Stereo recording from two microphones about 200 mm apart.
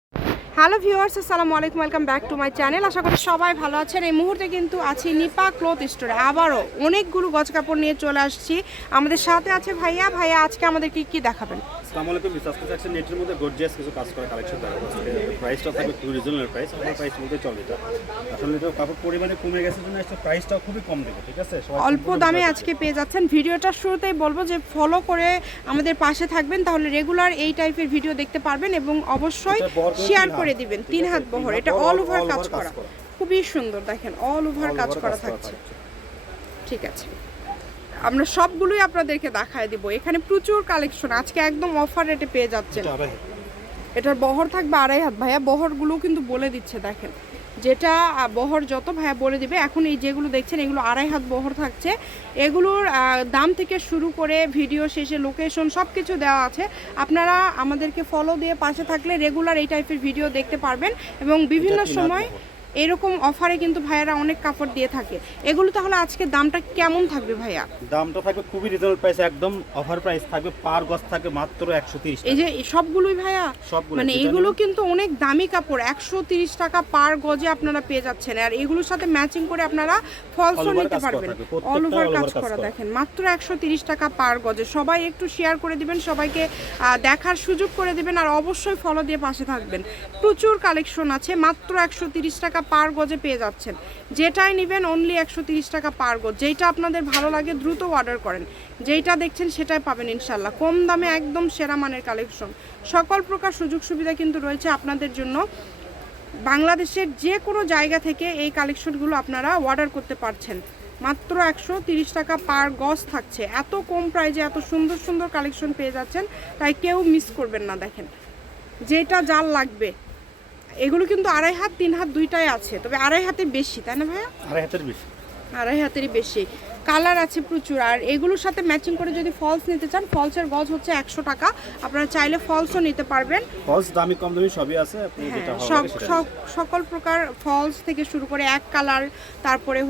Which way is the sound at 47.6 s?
10° right (ahead or behind).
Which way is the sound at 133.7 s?
20° right (ahead or behind).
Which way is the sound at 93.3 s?
5° right (ahead or behind).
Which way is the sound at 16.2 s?
Centre (ahead or behind).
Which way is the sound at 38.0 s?
5° right (ahead or behind).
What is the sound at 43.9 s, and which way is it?
Speech, 10° right (ahead or behind).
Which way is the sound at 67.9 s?
5° left (ahead or behind).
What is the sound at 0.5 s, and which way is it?
Speech, 5° left (ahead or behind).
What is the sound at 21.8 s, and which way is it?
Speech, 5° left (ahead or behind).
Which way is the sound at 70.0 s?
10° left (ahead or behind).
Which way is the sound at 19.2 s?
50° left (ahead or behind).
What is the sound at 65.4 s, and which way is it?
Speech, 5° left (ahead or behind).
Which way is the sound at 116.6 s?
5° right (ahead or behind).